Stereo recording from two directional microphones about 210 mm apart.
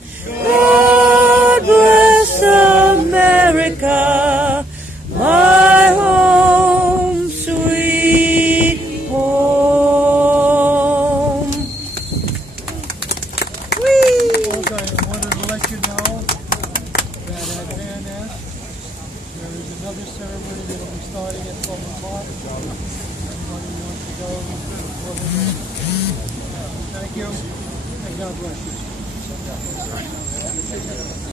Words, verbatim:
God bless America, my home, sweet home. Whee! Also, I wanted to let you know that at A N S there is another ceremony that will be starting at twelve o'clock. Everybody wants to go. Thank you, and God bless you.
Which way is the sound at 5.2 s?
5° right (ahead or behind).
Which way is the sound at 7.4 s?
10° right (ahead or behind).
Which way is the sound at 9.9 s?
5° right (ahead or behind).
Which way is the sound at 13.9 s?
50° left (ahead or behind).